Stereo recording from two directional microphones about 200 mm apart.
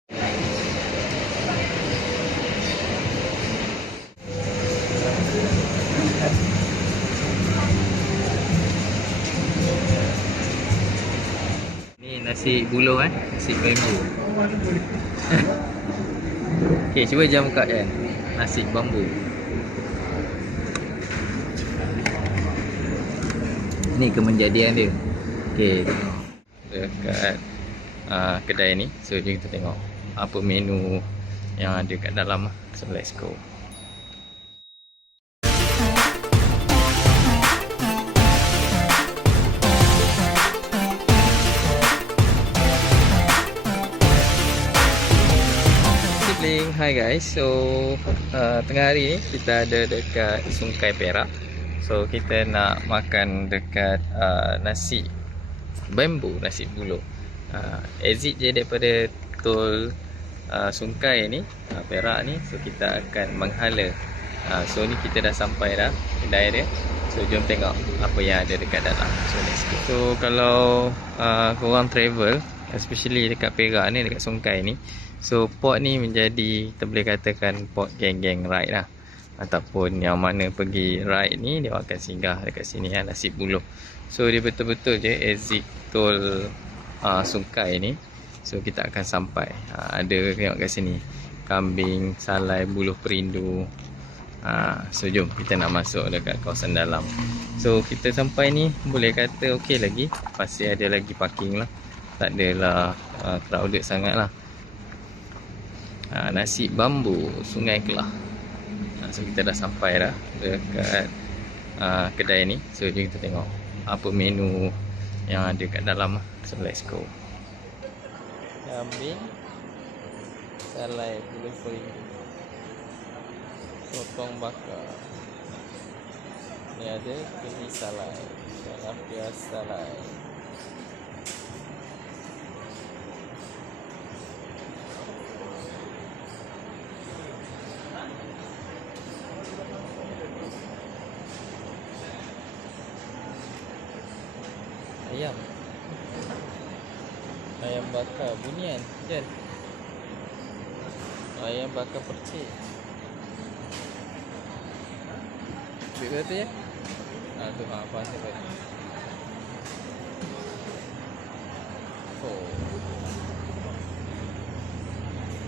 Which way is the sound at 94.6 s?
5° right (ahead or behind).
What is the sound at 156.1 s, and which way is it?
Speech, 20° right (ahead or behind).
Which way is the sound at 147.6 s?
20° right (ahead or behind).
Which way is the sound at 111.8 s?
10° right (ahead or behind).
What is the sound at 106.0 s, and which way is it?
Speech, 10° right (ahead or behind).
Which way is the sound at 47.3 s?
5° left (ahead or behind).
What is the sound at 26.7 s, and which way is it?
Speech, 10° right (ahead or behind).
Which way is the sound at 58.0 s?
Centre (ahead or behind).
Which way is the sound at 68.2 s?
Centre (ahead or behind).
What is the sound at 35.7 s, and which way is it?
Music, centre (ahead or behind).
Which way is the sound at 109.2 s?
15° right (ahead or behind).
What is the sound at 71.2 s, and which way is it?
Speech, 5° right (ahead or behind).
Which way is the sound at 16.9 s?
30° right (ahead or behind).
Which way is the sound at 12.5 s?
20° right (ahead or behind).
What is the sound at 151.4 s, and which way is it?
Speech, 5° right (ahead or behind).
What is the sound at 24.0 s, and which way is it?
Speech, 25° right (ahead or behind).